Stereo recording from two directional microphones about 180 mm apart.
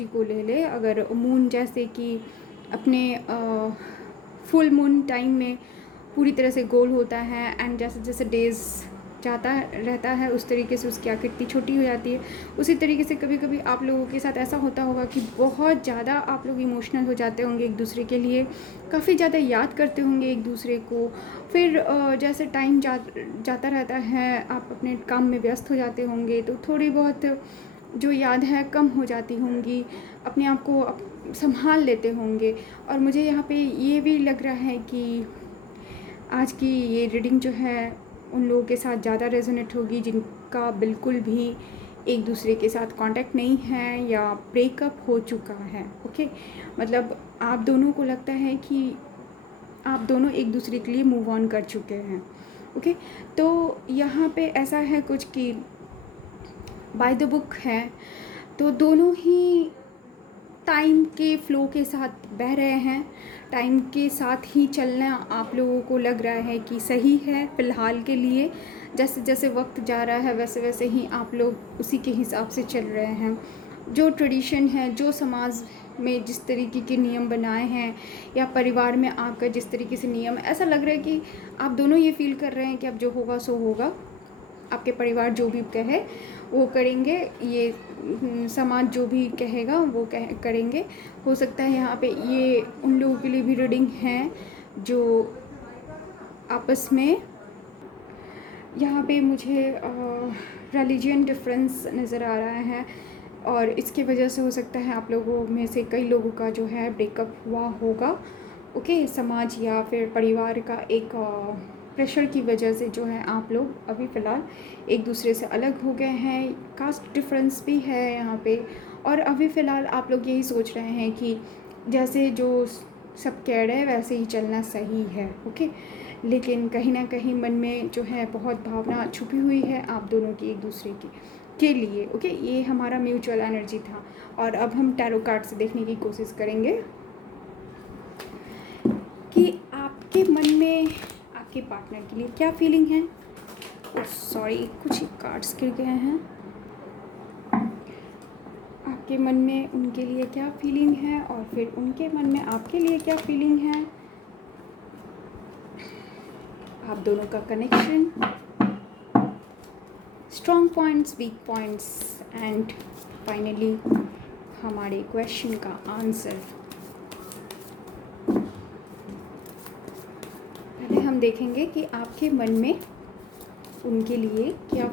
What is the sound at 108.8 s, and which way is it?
A woman's voice, 55° left (ahead or behind).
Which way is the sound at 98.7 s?
55° left (ahead or behind).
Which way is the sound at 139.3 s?
60° left (ahead or behind).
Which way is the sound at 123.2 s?
55° left (ahead or behind).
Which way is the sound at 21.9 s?
60° left (ahead or behind).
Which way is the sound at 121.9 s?
55° left (ahead or behind).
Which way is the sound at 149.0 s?
55° left (ahead or behind).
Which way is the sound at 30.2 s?
60° left (ahead or behind).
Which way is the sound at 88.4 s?
60° left (ahead or behind).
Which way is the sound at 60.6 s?
55° left (ahead or behind).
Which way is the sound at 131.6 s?
60° left (ahead or behind).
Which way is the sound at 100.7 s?
55° left (ahead or behind).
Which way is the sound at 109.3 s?
55° left (ahead or behind).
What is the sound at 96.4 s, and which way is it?
A woman's voice, 60° left (ahead or behind).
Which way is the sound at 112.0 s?
55° left (ahead or behind).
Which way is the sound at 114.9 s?
55° left (ahead or behind).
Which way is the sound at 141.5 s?
60° left (ahead or behind).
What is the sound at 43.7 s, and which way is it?
A woman's voice, 60° left (ahead or behind).